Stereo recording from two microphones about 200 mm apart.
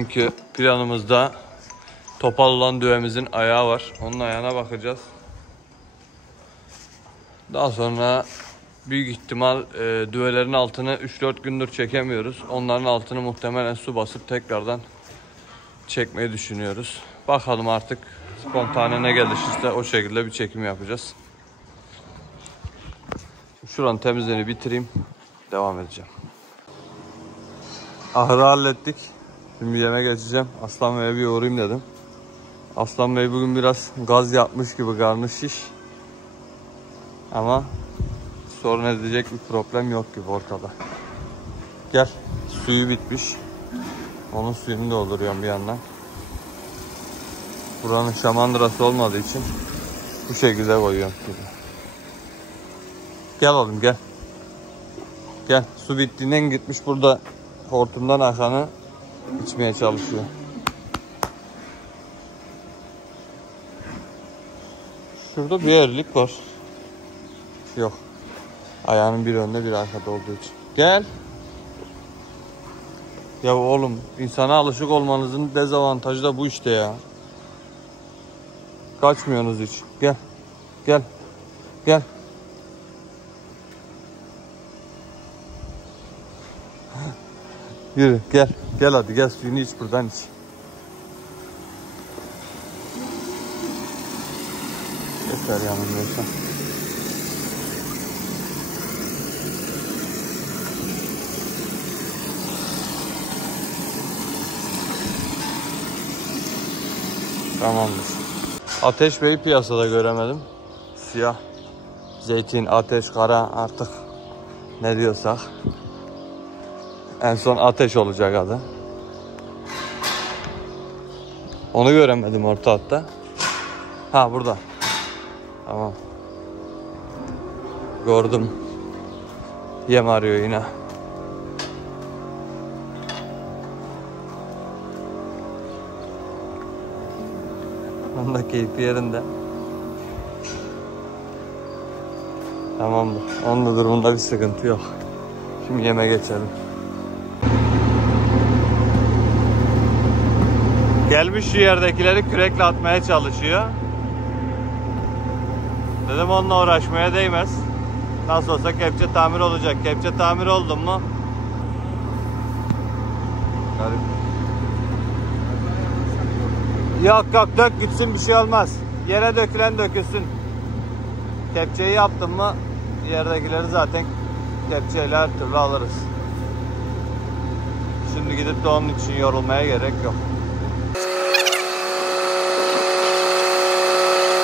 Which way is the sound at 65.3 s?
25° left (ahead or behind).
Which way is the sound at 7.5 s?
10° left (ahead or behind).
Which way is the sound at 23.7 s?
5° left (ahead or behind).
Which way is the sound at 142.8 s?
5° left (ahead or behind).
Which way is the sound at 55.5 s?
20° left (ahead or behind).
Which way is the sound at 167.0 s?
10° left (ahead or behind).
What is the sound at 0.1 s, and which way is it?
Speech, 10° left (ahead or behind).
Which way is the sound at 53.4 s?
15° left (ahead or behind).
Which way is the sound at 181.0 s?
5° right (ahead or behind).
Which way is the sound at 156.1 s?
5° left (ahead or behind).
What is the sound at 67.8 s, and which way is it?
A man's voice, 20° left (ahead or behind).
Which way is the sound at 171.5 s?
10° left (ahead or behind).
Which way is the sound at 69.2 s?
15° left (ahead or behind).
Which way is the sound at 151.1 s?
5° left (ahead or behind).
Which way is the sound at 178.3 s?
10° left (ahead or behind).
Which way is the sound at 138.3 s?
5° left (ahead or behind).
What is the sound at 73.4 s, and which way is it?
Speech, 10° left (ahead or behind).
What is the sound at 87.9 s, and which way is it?
A man's voice, 5° left (ahead or behind).